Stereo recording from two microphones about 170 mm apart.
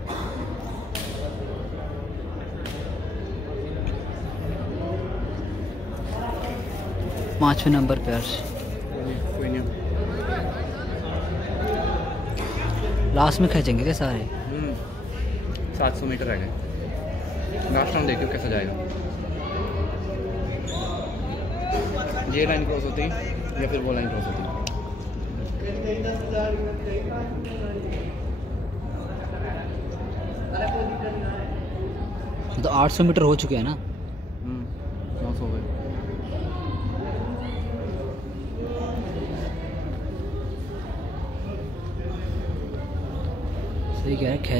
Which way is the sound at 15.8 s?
70° left (ahead or behind).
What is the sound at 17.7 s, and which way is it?
A man's voice, 65° left (ahead or behind).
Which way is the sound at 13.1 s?
Centre (ahead or behind).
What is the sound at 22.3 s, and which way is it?
Speech, 55° left (ahead or behind).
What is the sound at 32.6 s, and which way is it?
Speech, 30° right (ahead or behind).